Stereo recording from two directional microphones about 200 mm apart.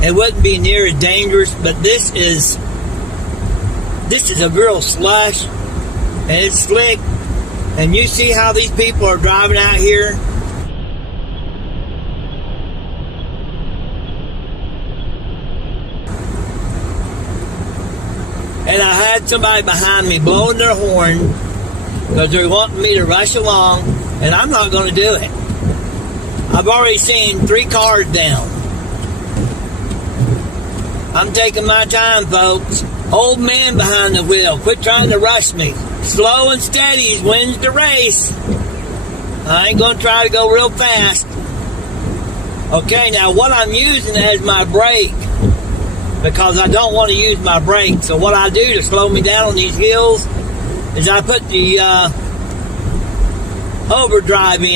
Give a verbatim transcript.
It wouldn't be near as dangerous, but this is this is a real slush, and it's slick. And you see how these people are driving out here? And I had somebody behind me blowing their horn because they're wanting me to rush along, and I'm not going to do it. I've already seen three cars down. I'm taking my time, folks. Old man behind the wheel, quit trying to rush me. Slow and steady wins the race. I ain't going to try to go real fast. Okay, now what I'm using as my brake, because I don't want to use my brake. So what I do to slow me down on these hills is I put the uh, overdrive in.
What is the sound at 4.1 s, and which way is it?
Speech, 25° right (ahead or behind).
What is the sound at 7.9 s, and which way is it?
Speech, 25° right (ahead or behind).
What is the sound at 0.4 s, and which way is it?
Speech, 20° left (ahead or behind).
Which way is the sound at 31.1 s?
25° right (ahead or behind).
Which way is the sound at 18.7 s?
25° right (ahead or behind).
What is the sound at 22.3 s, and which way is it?
A man's voice, 25° right (ahead or behind).